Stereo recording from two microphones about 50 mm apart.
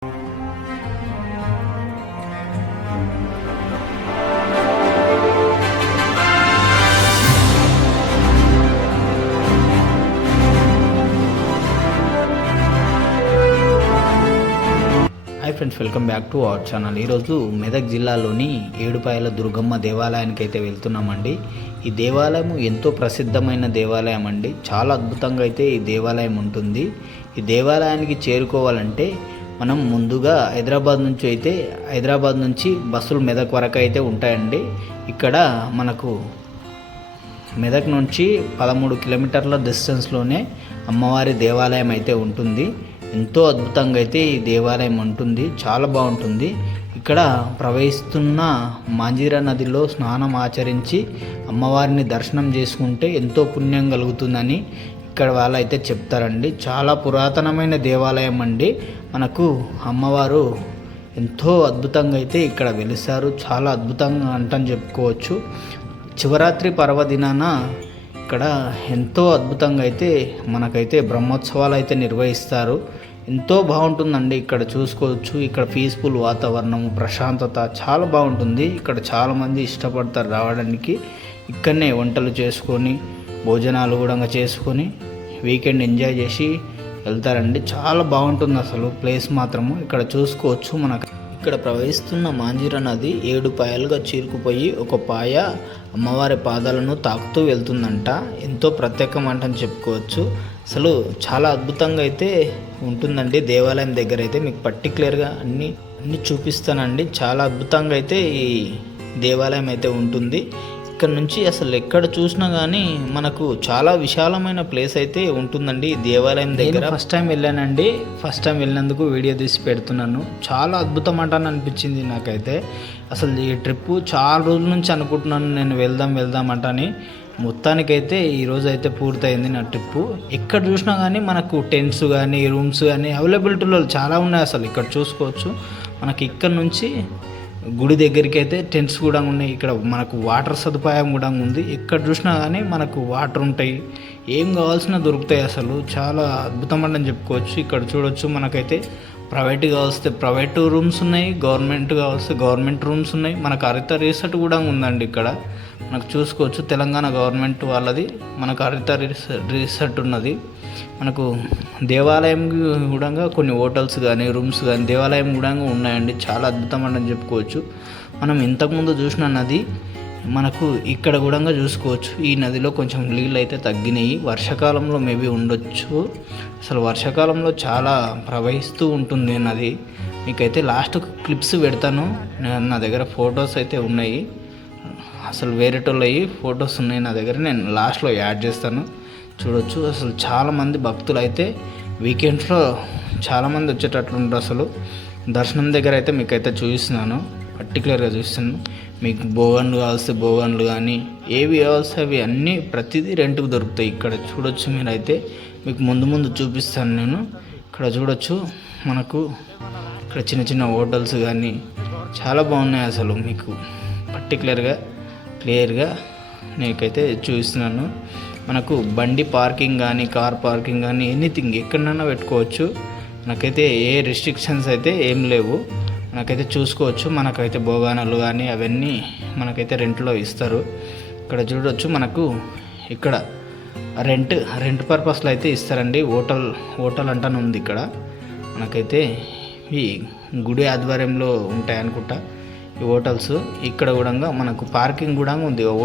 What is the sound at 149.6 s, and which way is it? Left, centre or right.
A man's voice, centre.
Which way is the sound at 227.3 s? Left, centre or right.
Centre.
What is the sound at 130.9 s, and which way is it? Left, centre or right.
A man's voice, centre.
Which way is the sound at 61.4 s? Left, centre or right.
Centre.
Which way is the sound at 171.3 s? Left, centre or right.
Centre.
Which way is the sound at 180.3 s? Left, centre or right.
Centre.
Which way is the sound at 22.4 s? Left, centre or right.
Centre.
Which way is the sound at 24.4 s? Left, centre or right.
Centre.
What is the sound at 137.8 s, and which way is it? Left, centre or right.
A man's voice, centre.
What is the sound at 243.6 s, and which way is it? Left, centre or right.
Speech, centre.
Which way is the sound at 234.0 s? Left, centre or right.
Centre.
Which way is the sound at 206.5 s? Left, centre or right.
Centre.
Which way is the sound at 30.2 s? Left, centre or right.
Centre.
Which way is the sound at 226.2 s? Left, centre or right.
Centre.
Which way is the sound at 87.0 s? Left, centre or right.
Centre.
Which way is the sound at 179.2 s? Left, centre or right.
Centre.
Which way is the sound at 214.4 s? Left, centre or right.
Centre.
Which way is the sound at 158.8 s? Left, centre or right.
Centre.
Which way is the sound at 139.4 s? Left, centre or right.
Centre.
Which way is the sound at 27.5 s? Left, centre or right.
Centre.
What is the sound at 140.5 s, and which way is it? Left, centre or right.
A man's voice, centre.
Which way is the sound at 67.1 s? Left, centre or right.
Centre.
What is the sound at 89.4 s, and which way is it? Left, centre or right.
Speech, centre.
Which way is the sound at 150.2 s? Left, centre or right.
Centre.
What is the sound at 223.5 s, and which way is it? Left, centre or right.
Speech, centre.